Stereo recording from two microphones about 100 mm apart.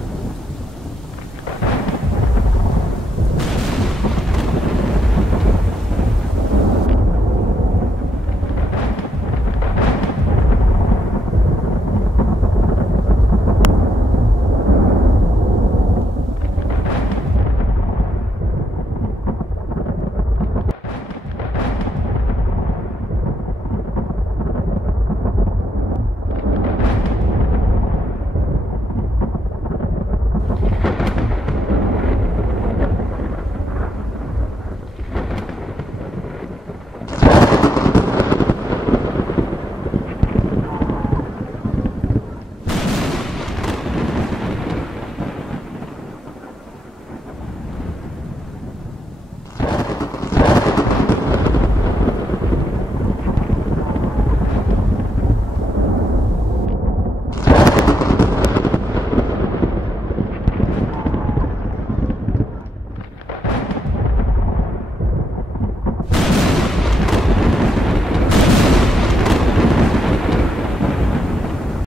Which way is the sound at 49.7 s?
35° left (ahead or behind).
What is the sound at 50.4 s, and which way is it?
Thunder, 35° left (ahead or behind).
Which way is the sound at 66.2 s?
Centre (ahead or behind).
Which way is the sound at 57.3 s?
35° left (ahead or behind).